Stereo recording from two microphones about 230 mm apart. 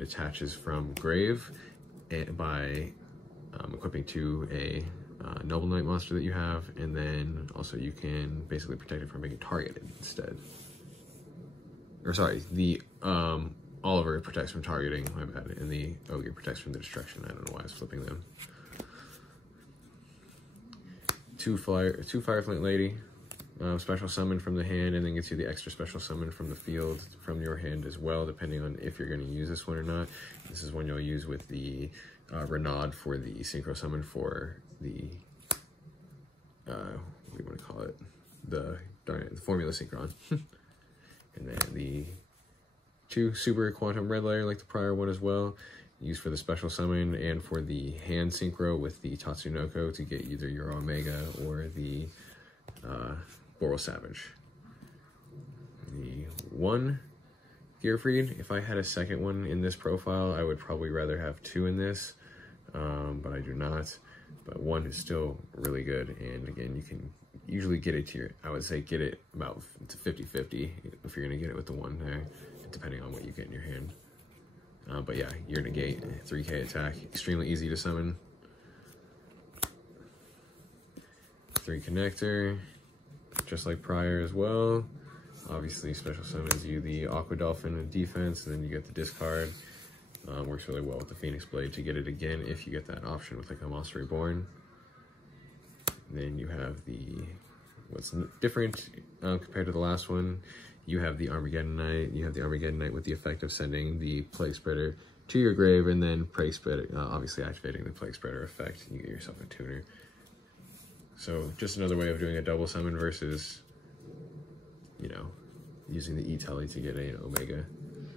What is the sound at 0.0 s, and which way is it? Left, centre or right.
Speech, centre.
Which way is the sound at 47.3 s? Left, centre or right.
Centre.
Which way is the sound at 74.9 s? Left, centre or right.
Centre.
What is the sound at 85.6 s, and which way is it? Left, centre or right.
Speech, centre.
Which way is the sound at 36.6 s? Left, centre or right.
Centre.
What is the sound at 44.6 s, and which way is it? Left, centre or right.
Speech, centre.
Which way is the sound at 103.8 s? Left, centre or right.
Centre.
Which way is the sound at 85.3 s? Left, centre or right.
Centre.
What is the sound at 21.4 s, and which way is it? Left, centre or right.
Speech, centre.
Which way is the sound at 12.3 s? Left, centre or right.
Centre.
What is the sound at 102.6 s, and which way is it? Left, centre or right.
Speech, left.